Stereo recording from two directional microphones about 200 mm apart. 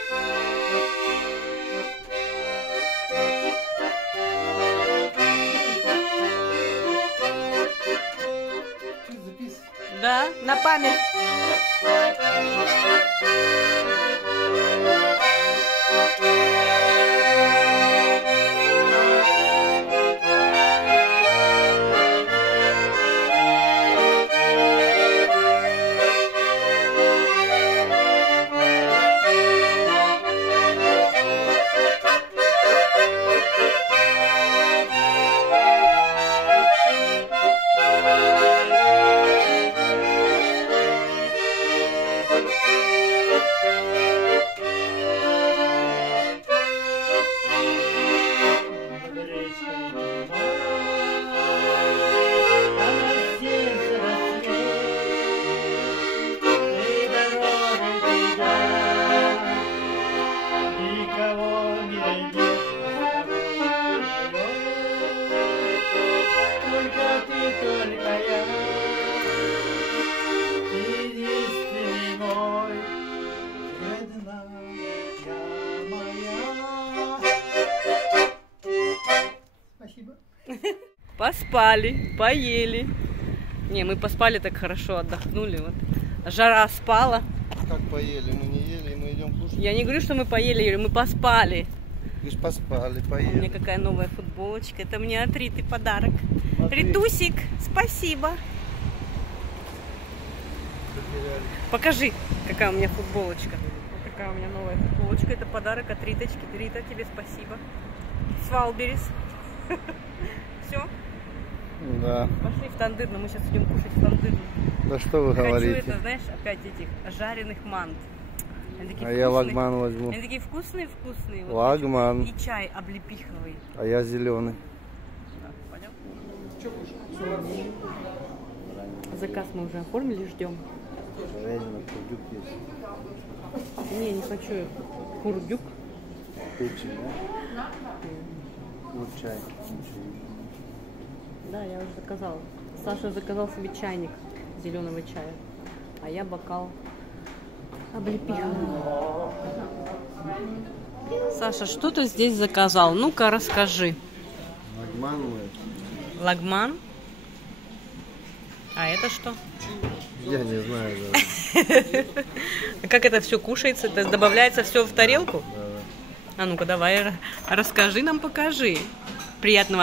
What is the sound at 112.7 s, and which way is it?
Speech, 20° left (ahead or behind).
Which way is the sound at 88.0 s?
30° left (ahead or behind).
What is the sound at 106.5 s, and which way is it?
Speech, 10° left (ahead or behind).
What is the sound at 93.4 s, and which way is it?
Speech, 10° right (ahead or behind).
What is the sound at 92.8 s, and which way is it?
Speech, 10° left (ahead or behind).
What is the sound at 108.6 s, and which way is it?
Speech, 5° left (ahead or behind).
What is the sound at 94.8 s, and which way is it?
Speech, centre (ahead or behind).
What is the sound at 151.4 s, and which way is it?
Speech, 15° left (ahead or behind).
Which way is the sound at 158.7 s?
5° right (ahead or behind).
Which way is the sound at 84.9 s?
5° left (ahead or behind).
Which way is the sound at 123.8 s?
10° right (ahead or behind).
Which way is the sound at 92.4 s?
30° left (ahead or behind).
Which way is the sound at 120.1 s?
5° left (ahead or behind).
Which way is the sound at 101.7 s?
Centre (ahead or behind).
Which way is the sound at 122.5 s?
5° left (ahead or behind).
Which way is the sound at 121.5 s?
10° right (ahead or behind).